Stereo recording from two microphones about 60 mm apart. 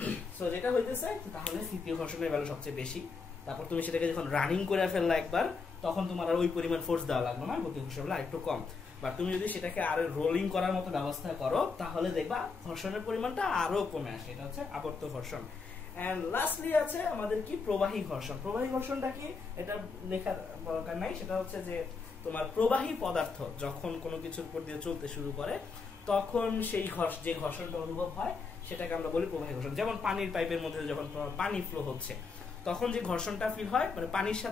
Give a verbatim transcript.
So যেটা হইতেছে তাহলে তৃতীয় ঘর্ষণের ভ্যালু সবচেয়ে বেশি। তারপর তুমি সেটাকে যখন রানিং করে ফেললা একবার, তখন তোমার আর ওই পরিমাণ ফোর্স দেওয়া লাগবে না, গতি ঘর্ষণ বলে আরেকটু কম। বাট তুমি যদি সেটাকে আরো রোলিং করার মতো ব্যবস্থা করো, তাহলে দেখবা ঘর্ষণের পরিমাণটা আরো কমে আসে। এটা হচ্ছে আবর্ত ঘর্ষণ। এন্ড লাস্টলি আছে আমাদের কি প্রবাহী ঘর্ষণ। প্রবাহী ঘর্ষণটা কি, এটা লেখার দরকার নাই। সেটা হচ্ছে যে তোমার প্রবাহী পদার্থ যখন কোনো কিছুর উপর দিয়ে চলতে শুরু করে, তখন সেই ঘর্ষ যে ঘর্ষণটা অনুভব হয় সেটাকে আমরা বলি প্রবাহী ঘর্ষণ। যেমন পানির পাইপের মধ্যে যখন পানি ফ্লো হচ্ছে, তখন যে ঘর্ষণটা ফিল হয়, মানে পানির সাথে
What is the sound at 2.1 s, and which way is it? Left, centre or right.
Speech, centre.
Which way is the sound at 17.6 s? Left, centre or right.
Centre.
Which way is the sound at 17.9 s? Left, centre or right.
Centre.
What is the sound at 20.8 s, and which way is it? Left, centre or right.
A man's voice, centre.